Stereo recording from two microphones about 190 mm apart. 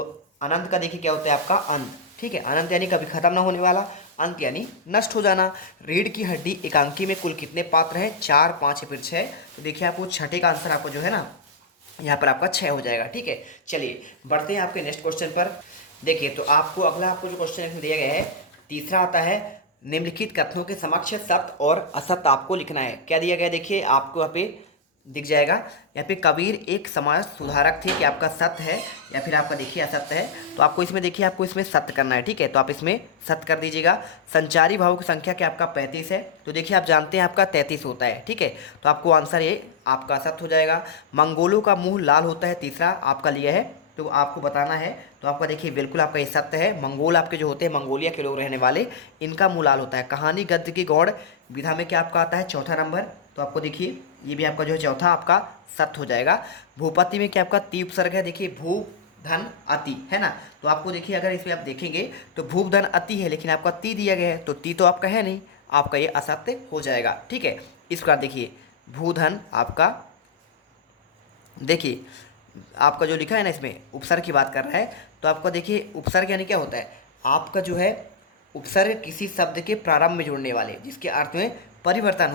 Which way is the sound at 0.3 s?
40° left (ahead or behind).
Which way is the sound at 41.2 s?
70° left (ahead or behind).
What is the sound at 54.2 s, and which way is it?
Speech, 75° left (ahead or behind).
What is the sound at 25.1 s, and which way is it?
Speech, 50° left (ahead or behind).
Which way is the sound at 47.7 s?
40° left (ahead or behind).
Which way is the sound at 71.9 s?
70° left (ahead or behind).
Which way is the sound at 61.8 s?
60° left (ahead or behind).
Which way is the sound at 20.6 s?
50° left (ahead or behind).